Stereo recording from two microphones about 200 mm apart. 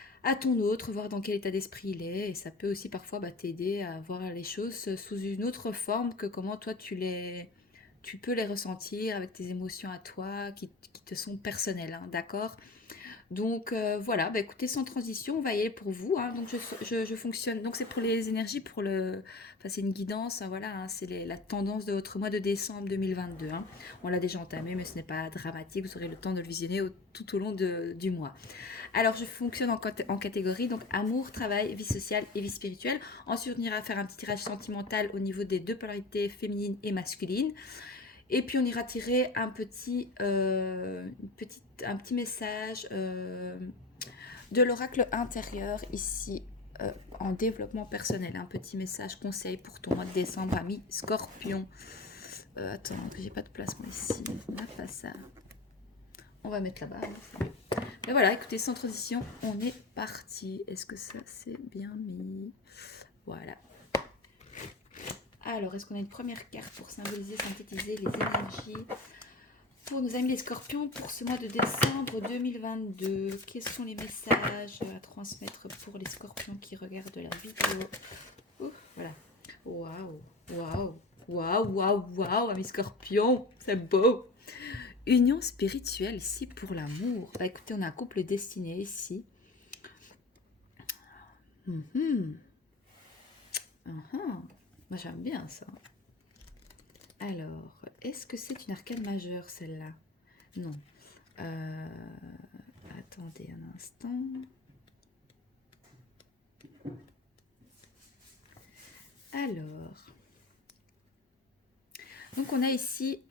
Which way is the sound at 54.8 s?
50° left (ahead or behind).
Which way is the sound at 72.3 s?
45° left (ahead or behind).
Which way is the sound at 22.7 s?
55° left (ahead or behind).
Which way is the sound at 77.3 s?
10° left (ahead or behind).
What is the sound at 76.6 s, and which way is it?
Speech, 45° left (ahead or behind).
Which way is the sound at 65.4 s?
45° left (ahead or behind).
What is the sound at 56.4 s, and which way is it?
Speech, 45° left (ahead or behind).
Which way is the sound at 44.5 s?
50° left (ahead or behind).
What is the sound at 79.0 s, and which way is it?
Speech, 50° left (ahead or behind).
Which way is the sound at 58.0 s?
55° left (ahead or behind).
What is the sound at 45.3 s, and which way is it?
Speech, 45° left (ahead or behind).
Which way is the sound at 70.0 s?
45° left (ahead or behind).